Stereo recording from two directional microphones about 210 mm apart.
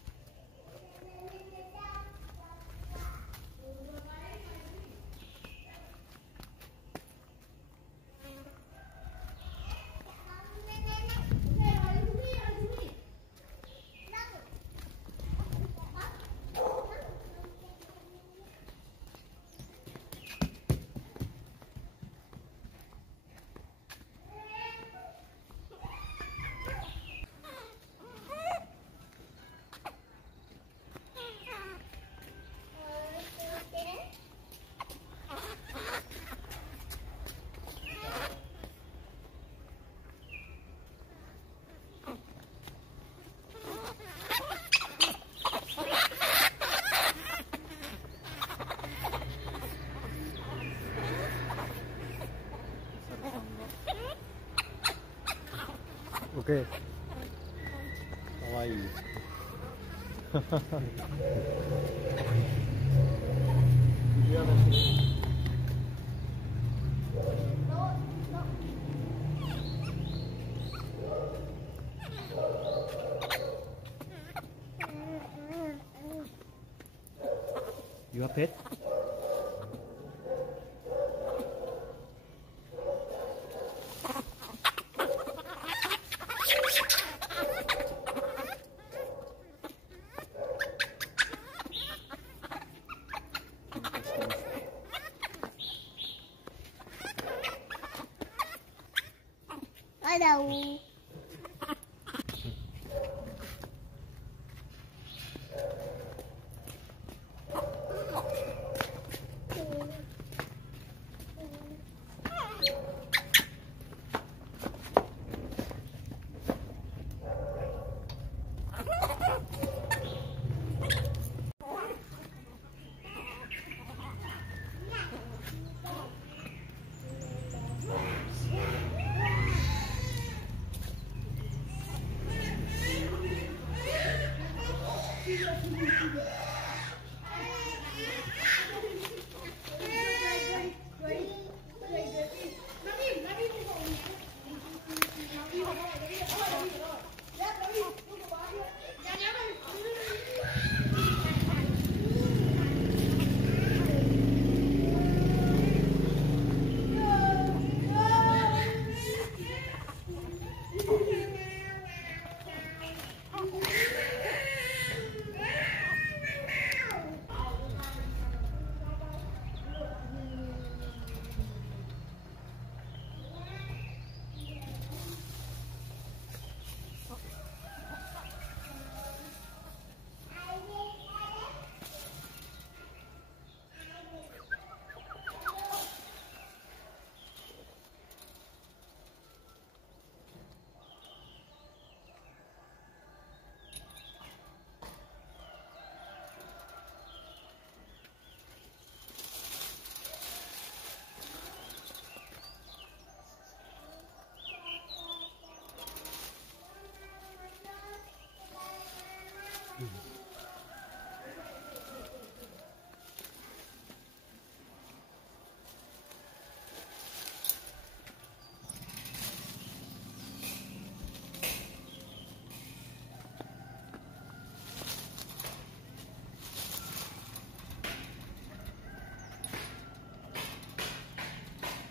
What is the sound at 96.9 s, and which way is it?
Dog, centre (ahead or behind).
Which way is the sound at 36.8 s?
20° left (ahead or behind).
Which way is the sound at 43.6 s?
Centre (ahead or behind).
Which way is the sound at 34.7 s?
Centre (ahead or behind).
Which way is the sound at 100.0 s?
40° left (ahead or behind).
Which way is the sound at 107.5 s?
15° right (ahead or behind).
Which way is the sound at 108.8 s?
10° left (ahead or behind).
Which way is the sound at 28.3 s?
5° right (ahead or behind).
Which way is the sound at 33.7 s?
30° right (ahead or behind).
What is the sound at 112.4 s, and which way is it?
Squeak, centre (ahead or behind).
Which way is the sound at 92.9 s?
Centre (ahead or behind).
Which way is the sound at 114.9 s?
Centre (ahead or behind).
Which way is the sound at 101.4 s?
5° right (ahead or behind).